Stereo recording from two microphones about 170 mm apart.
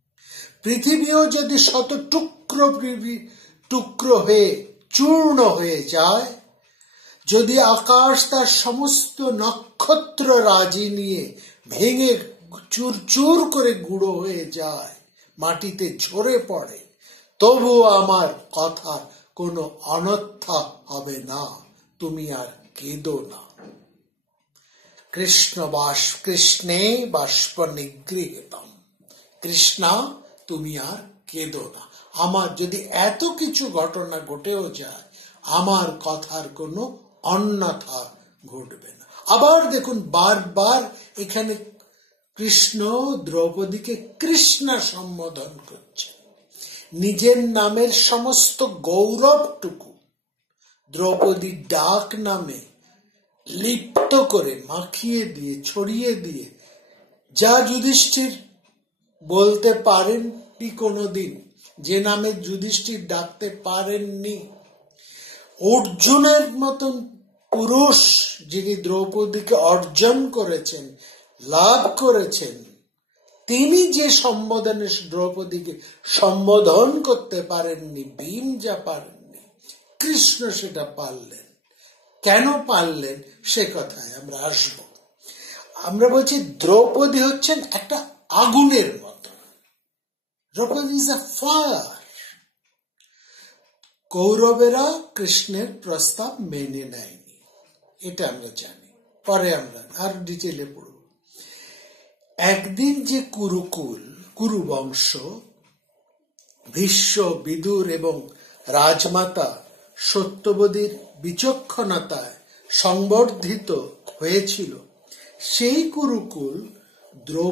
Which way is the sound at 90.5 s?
35° right (ahead or behind).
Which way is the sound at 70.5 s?
35° right (ahead or behind).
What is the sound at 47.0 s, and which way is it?
Speech, 35° right (ahead or behind).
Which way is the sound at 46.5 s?
35° right (ahead or behind).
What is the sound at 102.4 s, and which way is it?
Speech, 35° right (ahead or behind).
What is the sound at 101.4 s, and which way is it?
Snort, 35° right (ahead or behind).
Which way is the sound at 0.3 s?
35° right (ahead or behind).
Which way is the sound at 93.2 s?
35° right (ahead or behind).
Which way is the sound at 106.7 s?
35° right (ahead or behind).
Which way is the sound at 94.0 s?
35° right (ahead or behind).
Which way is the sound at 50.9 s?
35° right (ahead or behind).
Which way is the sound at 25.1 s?
35° right (ahead or behind).